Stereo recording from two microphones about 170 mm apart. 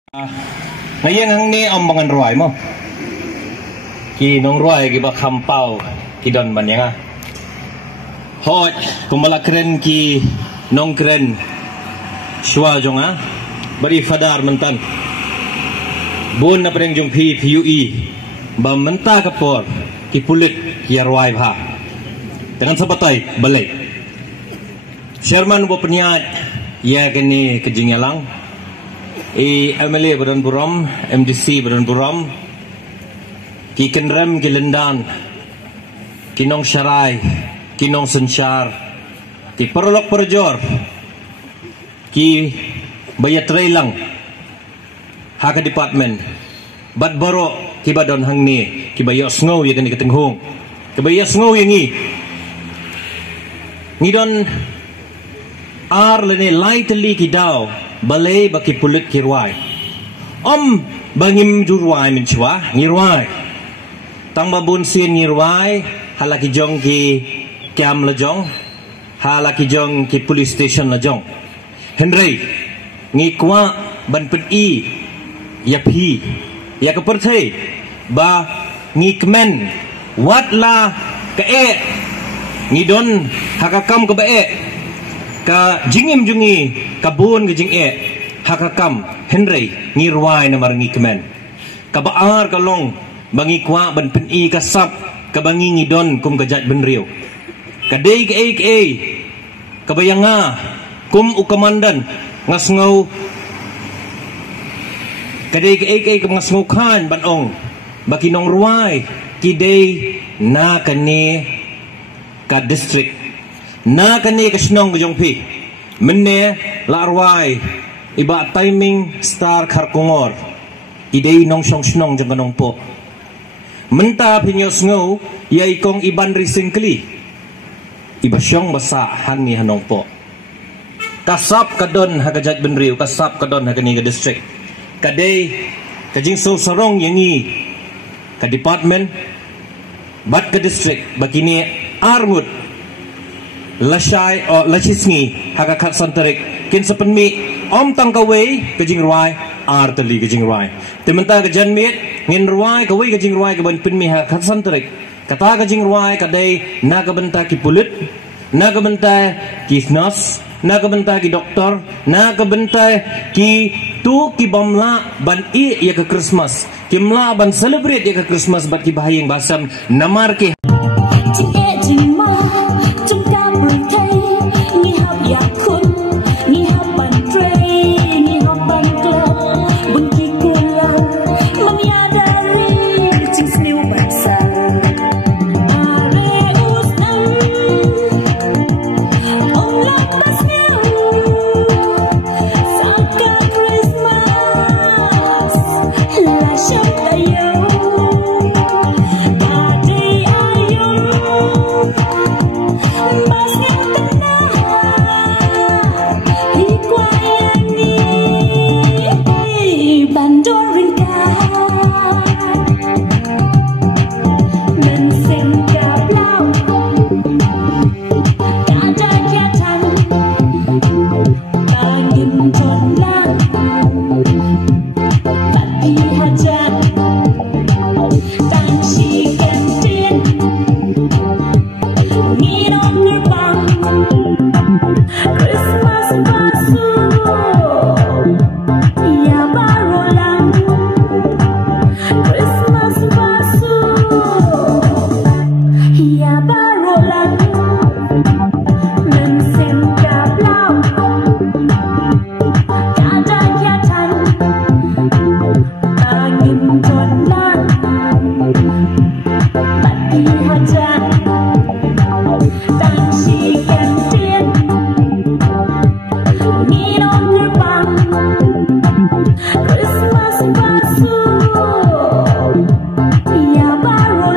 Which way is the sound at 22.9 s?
40° left (ahead or behind).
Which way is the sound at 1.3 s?
25° left (ahead or behind).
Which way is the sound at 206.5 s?
35° left (ahead or behind).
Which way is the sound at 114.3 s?
40° left (ahead or behind).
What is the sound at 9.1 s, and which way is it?
Speech, 40° left (ahead or behind).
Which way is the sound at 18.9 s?
40° left (ahead or behind).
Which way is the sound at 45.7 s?
35° left (ahead or behind).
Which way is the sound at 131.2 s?
30° left (ahead or behind).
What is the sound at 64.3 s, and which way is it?
A man's voice, 35° left (ahead or behind).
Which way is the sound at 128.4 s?
40° left (ahead or behind).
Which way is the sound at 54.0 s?
35° left (ahead or behind).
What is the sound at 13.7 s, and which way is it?
A man's voice, 45° left (ahead or behind).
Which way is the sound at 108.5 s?
40° left (ahead or behind).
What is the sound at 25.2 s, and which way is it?
A man's voice, 40° left (ahead or behind).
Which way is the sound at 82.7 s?
40° left (ahead or behind).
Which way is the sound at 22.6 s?
40° left (ahead or behind).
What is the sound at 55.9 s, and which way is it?
A man's voice, 35° left (ahead or behind).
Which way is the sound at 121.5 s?
40° left (ahead or behind).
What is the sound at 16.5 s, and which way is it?
A man's voice, 50° left (ahead or behind).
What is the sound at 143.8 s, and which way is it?
A man's voice, 40° left (ahead or behind).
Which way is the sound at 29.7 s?
35° left (ahead or behind).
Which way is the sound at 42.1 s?
35° left (ahead or behind).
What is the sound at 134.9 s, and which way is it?
A man's voice, 50° left (ahead or behind).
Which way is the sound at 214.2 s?
35° left (ahead or behind).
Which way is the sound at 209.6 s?
35° left (ahead or behind).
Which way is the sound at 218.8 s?
35° left (ahead or behind).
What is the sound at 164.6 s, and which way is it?
A man's voice, 40° left (ahead or behind).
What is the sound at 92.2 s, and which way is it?
A man's voice, 40° left (ahead or behind).